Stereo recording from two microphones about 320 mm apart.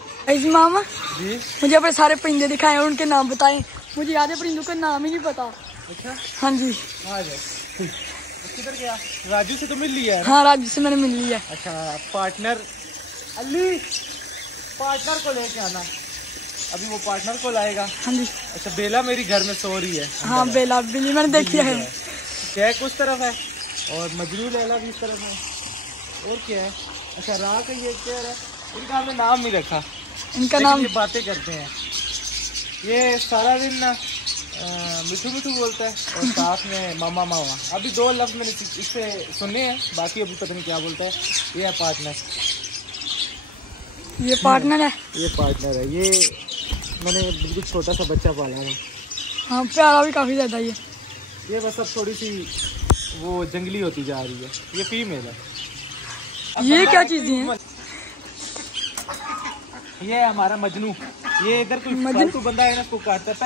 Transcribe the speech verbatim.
ऐसी मामा जी मुझे अपने सारे परिंदे दिखाए, उनके नाम बताएं। मुझे याद है परिंदों का नाम ही नहीं पता। अच्छा हाँ जी। किधर गया? राजू से तो मिल लिया है? हाँ राजू से मैंने मिल लिया। अच्छा पार्टनर अली, पार्टनर को लेके आना, अभी वो पार्टनर को लाएगा। हाँ जी। अच्छा बेला मेरी घर में सो रही है। हाँ बेला बिल्ली मैंने देखी है। कैक उस तरफ है और मजनू लैला भी इस तरफ है। और क्या है? अच्छा राह का ये क्या है? इनका हमने नाम नहीं रखा, इनका नाम ये बातें करते हैं। ये सारा दिन ना मिठू मिठू बोलता है और साथ में मामा मामा। अभी दो लफ्ज मैंने इससे सुने हैं, बाकी अभी पता नहीं क्या बोलता है। ये है पार्टनर, ये पार्टनर है, ये पार्टनर है। ये मैंने बिल्कुल छोटा सा बच्चा पाला है। हाँ प्यारा भी काफ़ी ज़्यादा ये ये बस अब थोड़ी सी वो जंगली होती जा रही है। ये फीमेल है। ये क्या चीज़ें हैं? ये है हमारा मजनू। ये इधर कोई फालतू बंदा है ना, इसको काटता है।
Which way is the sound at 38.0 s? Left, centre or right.
Centre.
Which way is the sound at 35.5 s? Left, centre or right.
Centre.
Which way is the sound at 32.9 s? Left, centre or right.
Left.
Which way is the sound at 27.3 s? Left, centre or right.
Right.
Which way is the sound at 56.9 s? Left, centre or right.
Centre.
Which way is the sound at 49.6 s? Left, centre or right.
Centre.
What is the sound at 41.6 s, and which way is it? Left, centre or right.
Speech, centre.